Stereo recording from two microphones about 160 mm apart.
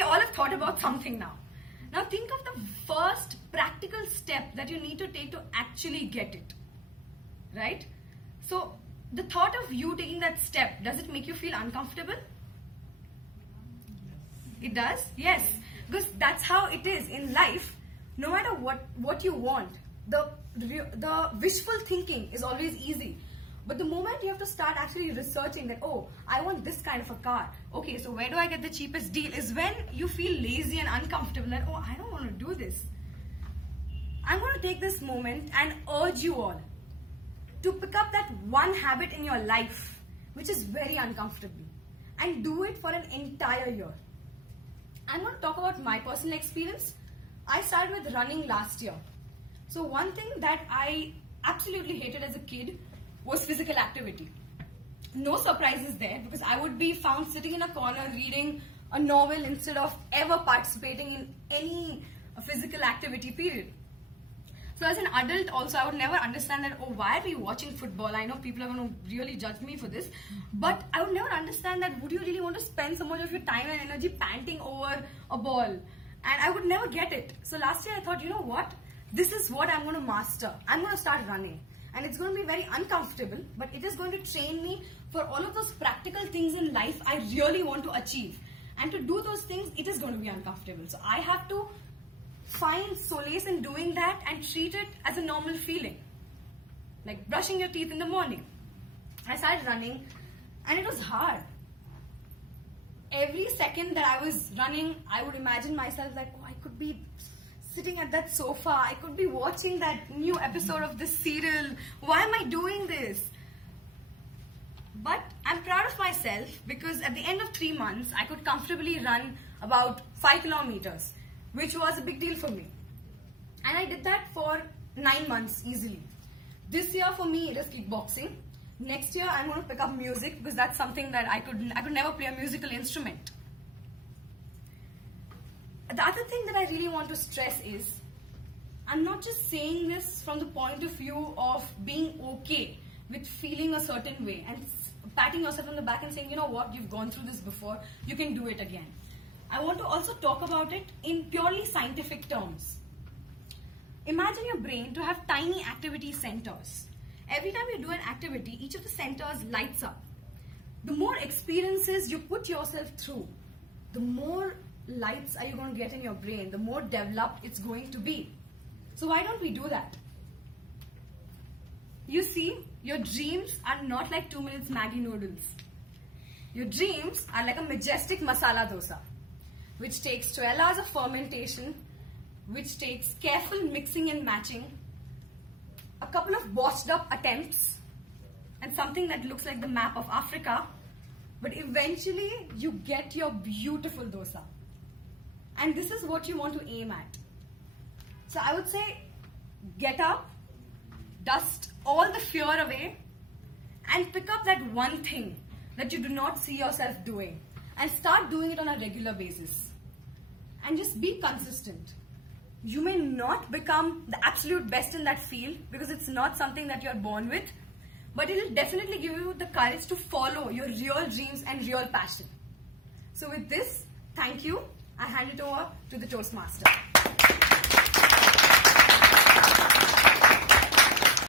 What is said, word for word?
all have thought about something now. Now think of the first practical step that you need to take to actually get it, right? So the thought of you taking that step, does it make you feel uncomfortable? It does? Yes. Because that's how it is in life. No matter what, what you want, the, the, the wishful thinking is always easy. But the moment you have to start actually researching that, oh, I want this kind of a car. Okay, so where do I get the cheapest deal? Is when you feel lazy and uncomfortable that, oh, I don't want to do this. I'm going to take this moment and urge you all to pick up that one habit in your life which is very uncomfortable and do it for an entire year. I'm going to talk about my personal experience. I started with running last year. So one thing that I absolutely hated as a kid was physical activity. No surprises there, because I would be found sitting in a corner reading a novel instead of ever participating in any physical activity period. So as an adult also, I would never understand that, oh, why are we watching football? I know people are going to really judge me for this, but I would never understand that, would you really want to spend so much of your time and energy panting over a ball? And I would never get it. So last year I thought, you know what? This is what I'm going to master. I'm going to start running. And it's going to be very uncomfortable, but it is going to train me for all of those practical things in life I really want to achieve. And to do those things, it is going to be uncomfortable. So I have to find solace in doing that and treat it as a normal feeling. Like brushing your teeth in the morning. I started running and it was hard. Every second that I was running, I would imagine myself like, oh, I could be sitting at that sofa, I could be watching that new episode of this serial. Why am I doing this? But I'm proud of myself because at the end of three months, I could comfortably run about five kilometers, which was a big deal for me. And I did that for nine months easily. This year for me, it is kickboxing. Next year, I'm going to pick up music because that's something that I could, I could never play a musical instrument. The other thing that I really want to stress is, I'm not just saying this from the point of view of being okay with feeling a certain way and patting yourself on the back and saying, you know what, you've gone through this before, you can do it again. I want to also talk about it in purely scientific terms. Imagine your brain to have tiny activity centers. Every time you do an activity, each of the centers lights up. The more experiences you put yourself through, the more lights are you going to get in your brain, the more developed it's going to be. So why don't we do that? You see, your dreams are not like two minutes Maggi noodles. Your dreams are like a majestic masala dosa, which takes twelve hours of fermentation, which takes careful mixing and matching, a couple of botched up attempts, and something that looks like the map of Africa, but eventually you get your beautiful dosa. And this is what you want to aim at. So I would say, get up, dust all the fear away, and pick up that one thing that you do not see yourself doing, and start doing it on a regular basis. And just be consistent. You may not become the absolute best in that field because it's not something that you're born with, but it will definitely give you the courage to follow your real dreams and real passion. So with this, thank you. I hand it over to the Toastmaster.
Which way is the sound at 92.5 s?
20° right (ahead or behind).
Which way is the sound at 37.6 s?
15° right (ahead or behind).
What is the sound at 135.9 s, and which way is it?
A woman's voice, 10° right (ahead or behind).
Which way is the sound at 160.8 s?
10° right (ahead or behind).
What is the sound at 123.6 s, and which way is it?
A woman's voice, 20° right (ahead or behind).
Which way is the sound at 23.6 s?
25° right (ahead or behind).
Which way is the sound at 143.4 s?
30° right (ahead or behind).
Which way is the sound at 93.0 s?
15° right (ahead or behind).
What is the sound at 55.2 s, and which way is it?
A woman's voice, 40° right (ahead or behind).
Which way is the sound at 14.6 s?
5° right (ahead or behind).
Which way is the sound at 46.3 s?
30° right (ahead or behind).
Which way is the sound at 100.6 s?
30° right (ahead or behind).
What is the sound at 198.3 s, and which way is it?
A woman's voice, 25° right (ahead or behind).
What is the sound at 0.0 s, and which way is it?
A woman's voice, 10° right (ahead or behind).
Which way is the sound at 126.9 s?
30° right (ahead or behind).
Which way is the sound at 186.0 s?
25° right (ahead or behind).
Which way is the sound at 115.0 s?
Centre (ahead or behind).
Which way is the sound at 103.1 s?
30° right (ahead or behind).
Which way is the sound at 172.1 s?
10° right (ahead or behind).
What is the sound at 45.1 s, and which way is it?
A woman's voice, 25° right (ahead or behind).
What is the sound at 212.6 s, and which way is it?
A woman's voice, 15° right (ahead or behind).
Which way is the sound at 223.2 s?
20° right (ahead or behind).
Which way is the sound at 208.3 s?
30° right (ahead or behind).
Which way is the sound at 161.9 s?
15° right (ahead or behind).